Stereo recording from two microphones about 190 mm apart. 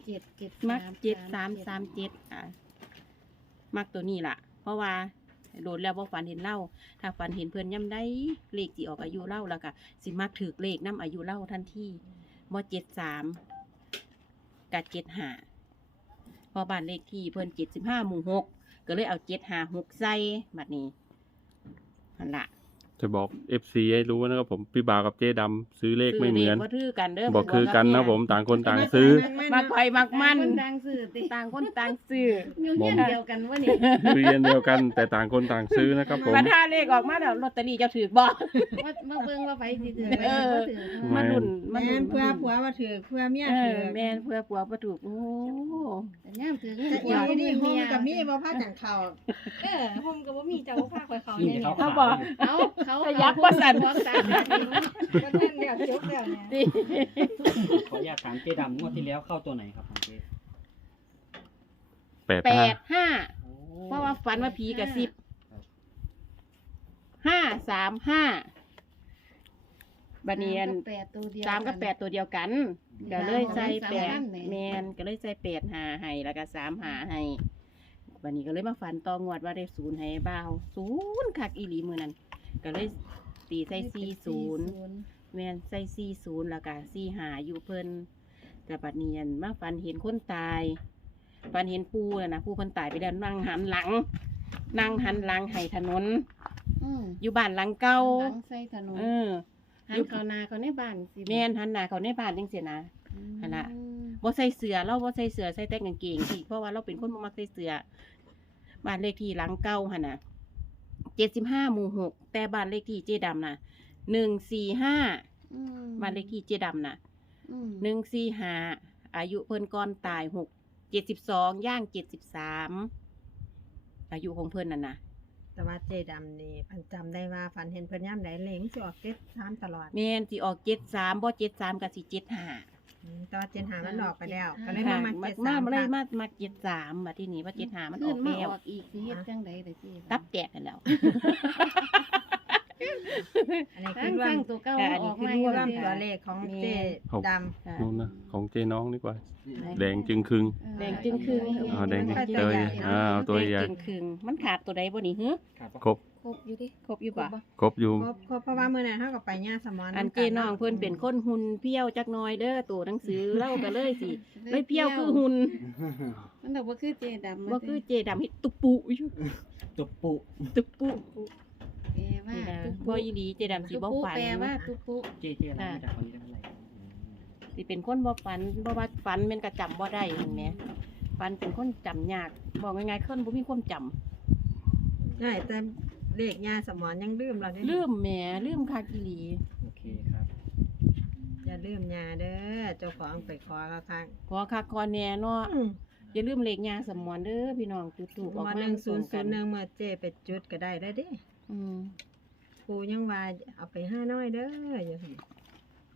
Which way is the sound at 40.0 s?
5° right (ahead or behind).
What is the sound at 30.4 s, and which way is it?
A woman's voice, 45° right (ahead or behind).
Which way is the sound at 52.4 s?
50° right (ahead or behind).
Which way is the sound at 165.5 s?
40° left (ahead or behind).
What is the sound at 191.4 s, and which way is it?
Speech, 55° right (ahead or behind).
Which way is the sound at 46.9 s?
55° right (ahead or behind).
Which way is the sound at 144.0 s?
55° right (ahead or behind).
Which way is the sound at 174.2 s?
50° right (ahead or behind).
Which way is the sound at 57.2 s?
45° right (ahead or behind).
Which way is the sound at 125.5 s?
55° right (ahead or behind).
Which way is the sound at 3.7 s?
Centre (ahead or behind).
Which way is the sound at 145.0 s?
50° right (ahead or behind).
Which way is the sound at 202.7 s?
55° right (ahead or behind).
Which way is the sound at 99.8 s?
50° right (ahead or behind).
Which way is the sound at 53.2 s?
Centre (ahead or behind).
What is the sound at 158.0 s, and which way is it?
Speech, 55° right (ahead or behind).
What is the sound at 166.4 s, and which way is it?
Speech, 50° right (ahead or behind).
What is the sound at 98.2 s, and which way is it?
A woman's voice, 45° right (ahead or behind).